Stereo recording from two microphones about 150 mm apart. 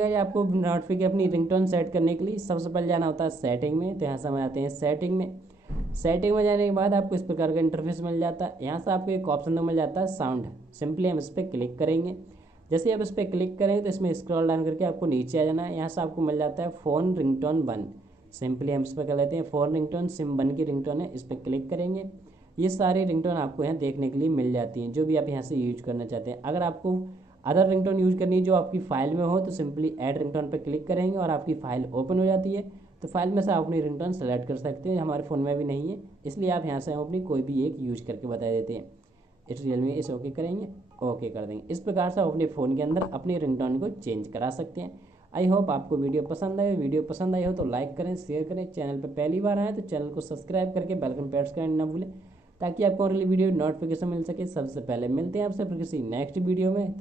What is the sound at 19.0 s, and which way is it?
Speech, 20° right (ahead or behind).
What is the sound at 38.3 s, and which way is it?
Speech, 20° right (ahead or behind).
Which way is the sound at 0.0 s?
15° right (ahead or behind).